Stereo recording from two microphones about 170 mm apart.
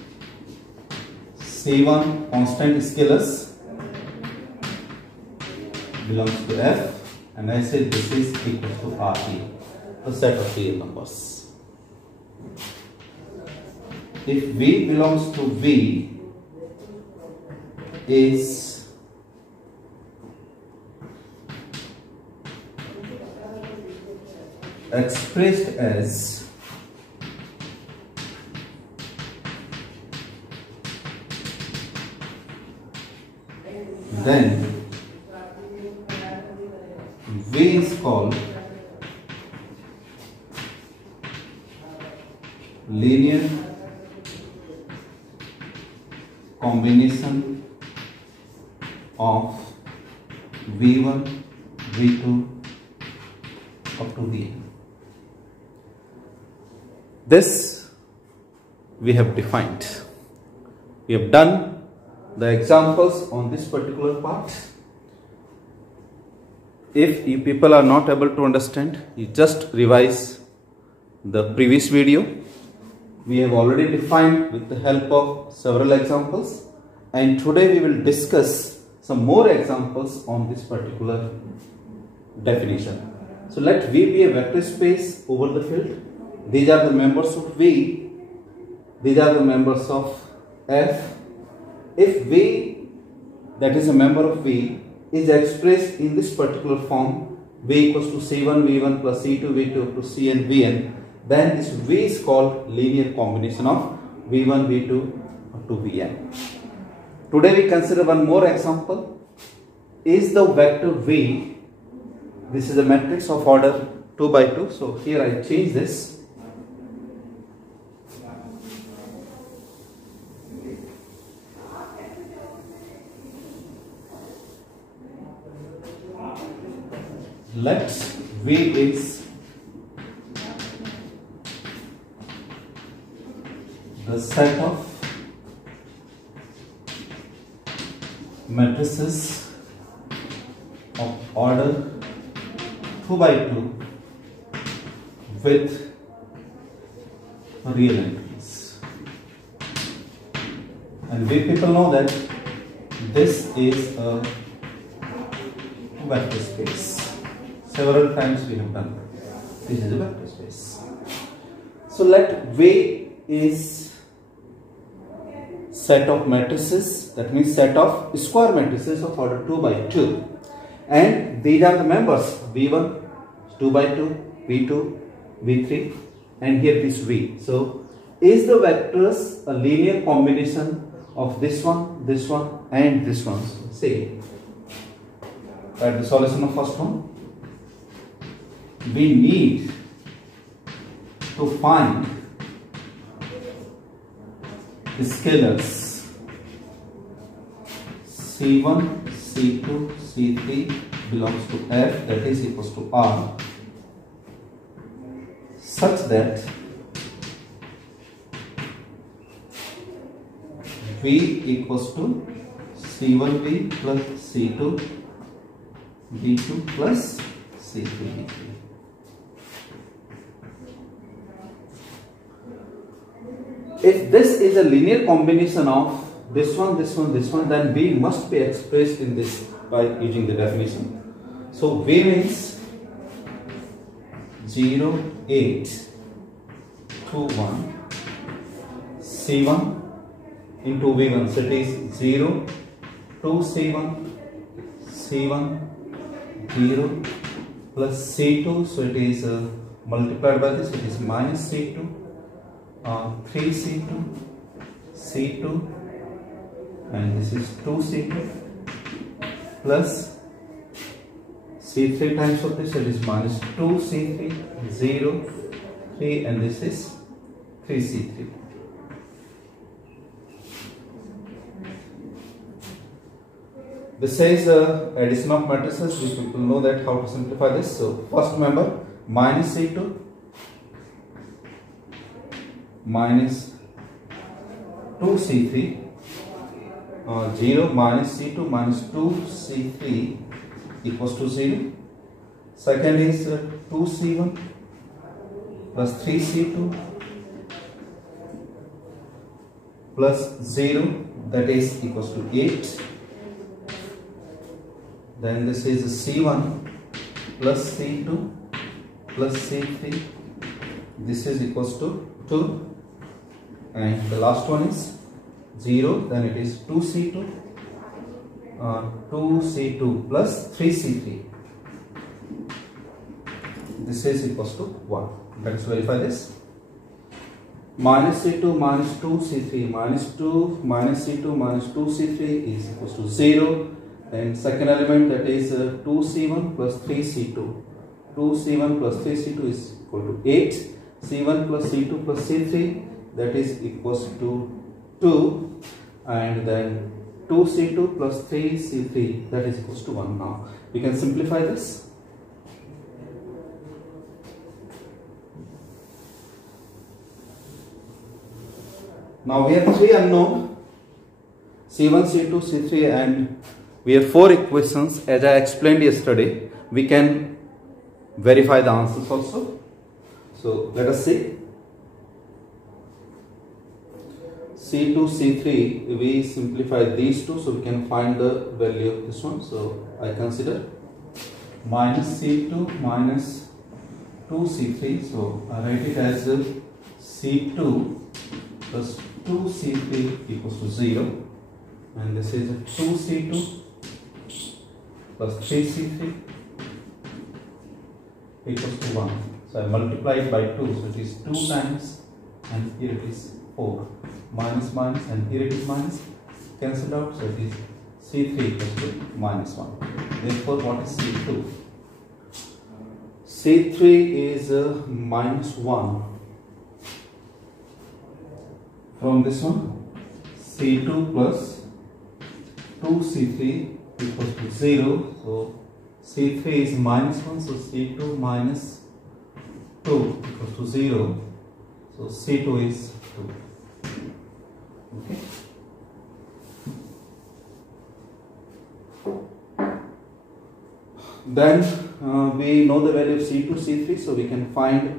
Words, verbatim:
C one constant scalars belongs to F, and I said this is equal to R T, the set of real numbers. If V belongs to V is expressed as then V is called linear combination of V one, V two up to V n. This we have defined. We have done the examples on this particular part. If you people are not able to understand, you just revise the previous video. We have already defined with the help of several examples, and today we will discuss some more examples on this particular definition. So let V be a vector space over the field. These are the members of V. These are the members of F. If V, that is a member of V, is expressed in this particular form, V equals to C one, V one plus C two, V two up to C n, V n, then this V is called linear combination of V one, V two up to V n. Today we consider one more example. Is the vector V, this is a matrix of order two by two, so here I change this. Let V is the set of matrices of order two by two with real entries. And we people know that this is a vector space. Several times we have done that. This is a vector space. So let V is set of matrices, that means set of square matrices of order two by two, and these are the members V one, two by two, V two, V three, and here this V. So is the vectors a linear combination of this one, this one and this one? So say write the solution of first one. We need to find the scalars C one, C two, C three belongs to F, that is equals to R, such that V equals to C one V plus C two V two plus C three V three. If this is a linear combination of this one, this one, this one, then V must be expressed in this by using the definition. So V means zero, eight, two, one, C one, in two v one, so it is zero, two c one, c one, zero plus c two, so it is uh, multiplied by this, it is minus c two, uh, three c two, c two, and this is two c two plus c three times of this, it is minus two c three, zero, three, and this is three c three. This says uh, addition of matrices. We people know that how to simplify this. So first member minus c two minus two c three, uh, zero minus c two minus two c three equals to zero. Second is uh, two c one plus three c two plus zero, that is equals to eight. Then this is c one plus c two plus c three, this is equals to two, and the last one is zero, then it is two c two, uh, two c two plus three c three, this is equals to one. Let us verify this. Minus c two minus two c three minus two minus c two minus two c three is equals to zero. And second element, that is uh, two c one plus three c two. two c one plus three c two is equal to eight. c one plus c two plus c three, that is equals to two. And then two c two plus three c three, that is equals to one. Now we can simplify this. Now we have three unknown, c one, c two, c three, and we have four equations. As I explained yesterday, we can verify the answers also. So let us see. c two, c three, we simplify these two, so we can find the value of this one. So I consider minus c two minus two c three. So I write it as c two plus two c three equals to zero, and this is two c two plus three c three equals to one. So I multiply it by two, so it is two times, and here it is four. Minus minus, and here it is minus, cancelled out, so it is c three equals to minus one. Therefore, what is c two? c three is uh, minus one. From this one, c two plus two c three equals to zero. So c three is minus one, so c two minus two equals to zero. So c two is two. Okay. Then uh, we know the value of c two, c three, so we can find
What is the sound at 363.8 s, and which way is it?
A man's voice, centre (ahead or behind).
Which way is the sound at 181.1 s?
Centre (ahead or behind).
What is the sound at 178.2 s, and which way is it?
Speech, centre (ahead or behind).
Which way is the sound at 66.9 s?
10° left (ahead or behind).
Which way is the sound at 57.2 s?
15° left (ahead or behind).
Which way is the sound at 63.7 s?
10° left (ahead or behind).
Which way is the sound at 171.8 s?
Centre (ahead or behind).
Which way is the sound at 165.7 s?
30° left (ahead or behind).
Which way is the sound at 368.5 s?
5° right (ahead or behind).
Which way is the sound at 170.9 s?
20° left (ahead or behind).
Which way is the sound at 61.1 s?
Centre (ahead or behind).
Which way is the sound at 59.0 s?
Centre (ahead or behind).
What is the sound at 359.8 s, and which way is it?
Speech, 25° left (ahead or behind).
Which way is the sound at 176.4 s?
10° right (ahead or behind).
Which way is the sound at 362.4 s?
30° left (ahead or behind).